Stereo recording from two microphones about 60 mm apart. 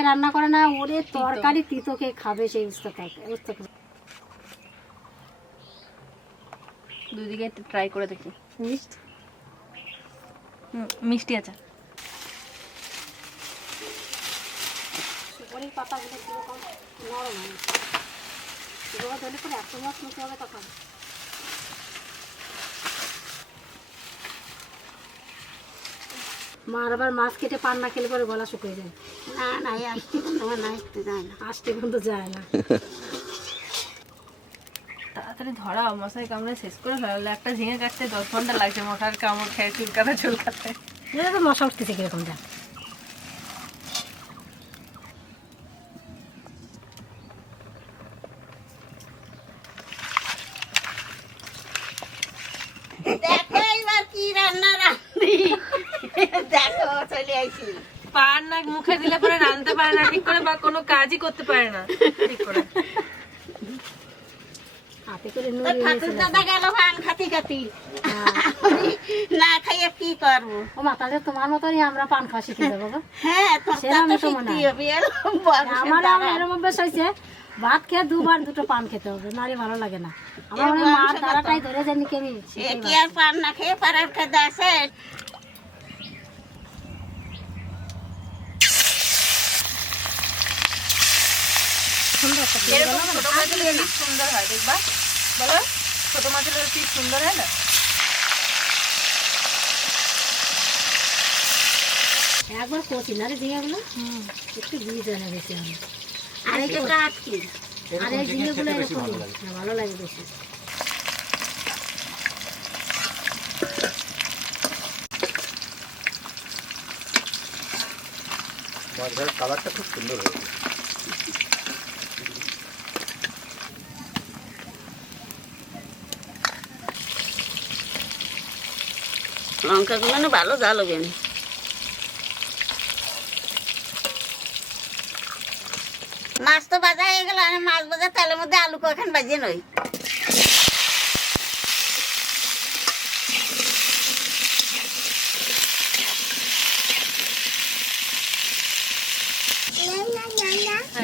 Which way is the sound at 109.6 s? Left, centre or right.
Left.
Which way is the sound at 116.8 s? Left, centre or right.
Centre.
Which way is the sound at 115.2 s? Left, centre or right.
Centre.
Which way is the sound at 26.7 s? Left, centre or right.
Centre.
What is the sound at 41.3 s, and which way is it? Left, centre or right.
Speech, left.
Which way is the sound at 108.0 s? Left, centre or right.
Left.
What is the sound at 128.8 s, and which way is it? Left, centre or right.
Frying, left.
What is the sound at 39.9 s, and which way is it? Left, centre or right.
Speech, right.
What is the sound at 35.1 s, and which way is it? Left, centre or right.
Speech, right.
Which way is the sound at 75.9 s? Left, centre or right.
Centre.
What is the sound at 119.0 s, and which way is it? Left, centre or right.
Frying, centre.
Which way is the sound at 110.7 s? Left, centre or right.
Centre.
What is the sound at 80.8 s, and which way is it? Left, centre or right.
A woman's voice, centre.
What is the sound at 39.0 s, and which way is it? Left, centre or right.
Speech, right.